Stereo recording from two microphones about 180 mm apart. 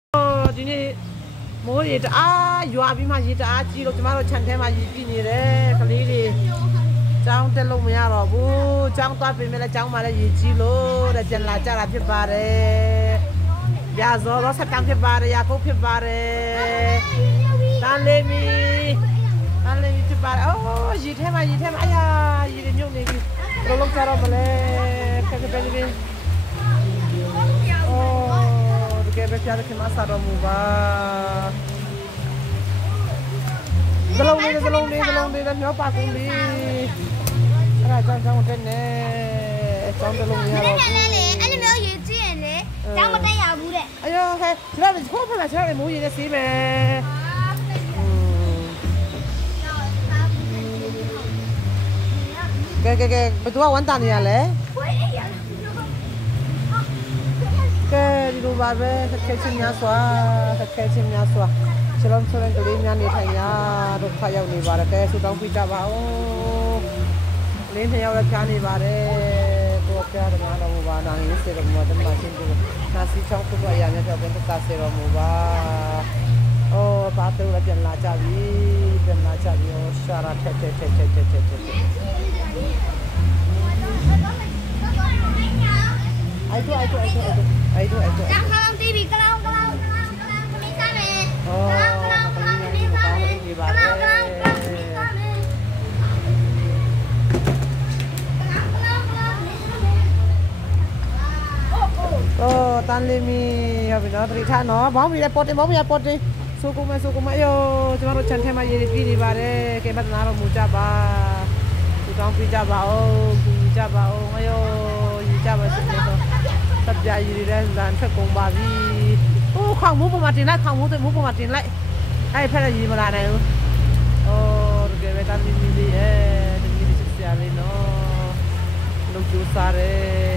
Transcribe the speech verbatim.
哦，今天我也啊，月饼嘛也啊，鸡肉他妈的前天嘛也比你嘞，可怜的，长得老没呀了不，长大边没来长嘛来也鸡肉，来见辣椒辣皮巴嘞，呀做老三当皮巴嘞，呀狗皮巴嘞，当嘞咪，当嘞咪皮巴嘞，哦，一天嘛一天嘛，哎呀，一天用那个，老老家了嘛嘞，看看这边，哦。Kayak biasa kita masak ramu bah. Selong ni, selong ni, selong ni dan siapa pun ni. Ada jangan jangan ni, jangan selong ni. Ada ni ni, ada ni有资源嘞，咱们带药物的。哎呦，还其他的可不嘛，其他的没有的事咩？嗯。给给给，不多完蛋了嘞。cái đi đâu vào về cái chim nhà xóa cái chim nhà xóa chỉ làm cho nên cái nhà này thành nhà được thay nhau này vào cái số đông pizza vào lên thay nhau là cái này vào đấy tôi cái là nhà đâu vào đang như thế rồi mà đâm vào trên cái nasi trong cái loại nhà cho bên cái xe rồi mua vào oh bắt đầu là chân lá chả gì chân lá chả gì oh sara thế thế thế thế thế thế ai tu ai tu ai tu ai tu ai tu jangan kalau T V kalau kalau kalau kalau bisa nih kalau kalau kalau bisa nih kalau kalau kalau bisa nih kalau kalau kalau bisa nih oh tan limi habis nó thì tha nó bóng đi pot đi bóng đi pot đi số cũng mà số cũng mà yo cuma nó chân thêm mà gì đi đi vào đấy cái bắt nó mua chả ba tụi con phi chả bao chả bao ayo gì chả bao sự này tập dài gì đây là phải cùng bà vì ô khoảng mũ bộ mặt tiền lại khoảng mũ tôi mũ bộ mặt tiền lại ai phải là gì mà là này ô cái về tan đi đi đi đi đi đi đi nó lúc chú xa đấy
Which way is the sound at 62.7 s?
15° left (ahead or behind).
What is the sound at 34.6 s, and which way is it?
A child's voice, centre (ahead or behind).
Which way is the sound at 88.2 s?
50° left (ahead or behind).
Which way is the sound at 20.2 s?
5° right (ahead or behind).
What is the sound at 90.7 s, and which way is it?
Children playing, 50° right (ahead or behind).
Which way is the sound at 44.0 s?
15° left (ahead or behind).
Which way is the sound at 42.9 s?
40° left (ahead or behind).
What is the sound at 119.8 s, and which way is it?
Speech, 5° left (ahead or behind).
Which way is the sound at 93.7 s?
75° right (ahead or behind).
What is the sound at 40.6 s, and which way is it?
A child's voice, 75° left (ahead or behind).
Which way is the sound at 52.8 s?
Centre (ahead or behind).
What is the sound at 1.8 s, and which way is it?
Speech, 10° left (ahead or behind).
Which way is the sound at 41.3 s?
50° left (ahead or behind).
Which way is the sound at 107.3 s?
15° left (ahead or behind).